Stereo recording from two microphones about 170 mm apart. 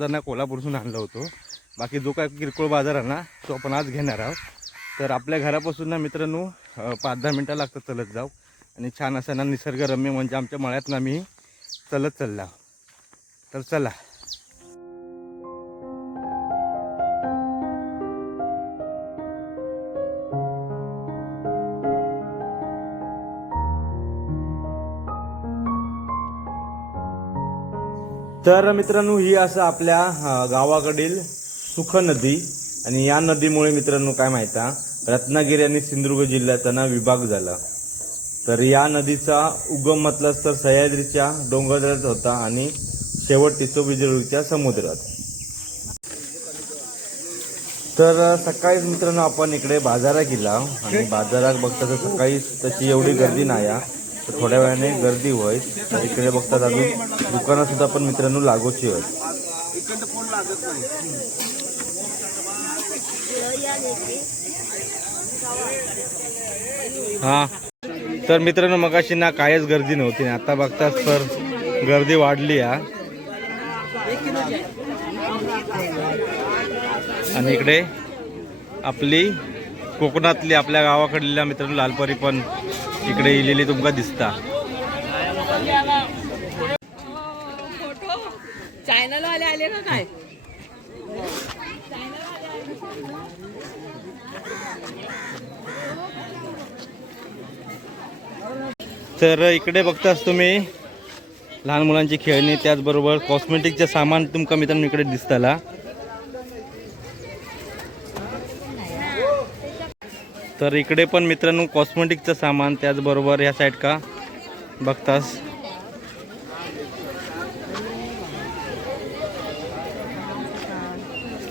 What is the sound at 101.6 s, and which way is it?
A man's voice, centre (ahead or behind).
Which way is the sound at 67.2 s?
Centre (ahead or behind).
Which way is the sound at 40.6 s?
20° right (ahead or behind).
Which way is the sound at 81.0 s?
Centre (ahead or behind).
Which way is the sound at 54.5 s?
15° right (ahead or behind).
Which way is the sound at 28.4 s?
20° right (ahead or behind).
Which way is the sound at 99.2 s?
Centre (ahead or behind).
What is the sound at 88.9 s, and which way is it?
A woman's voice, 50° left (ahead or behind).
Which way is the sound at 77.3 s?
Centre (ahead or behind).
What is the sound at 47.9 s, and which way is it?
Speech, 20° right (ahead or behind).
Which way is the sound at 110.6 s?
Centre (ahead or behind).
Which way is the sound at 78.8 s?
Centre (ahead or behind).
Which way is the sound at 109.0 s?
65° right (ahead or behind).